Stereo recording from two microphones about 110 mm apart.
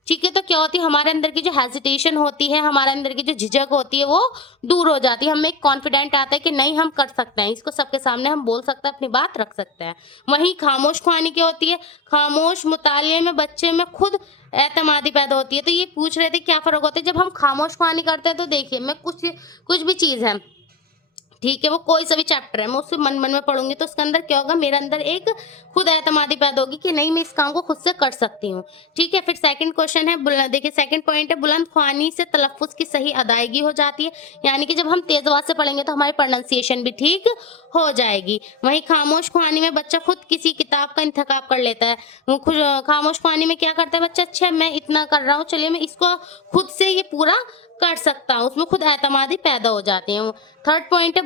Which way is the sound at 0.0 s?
60° left (ahead or behind).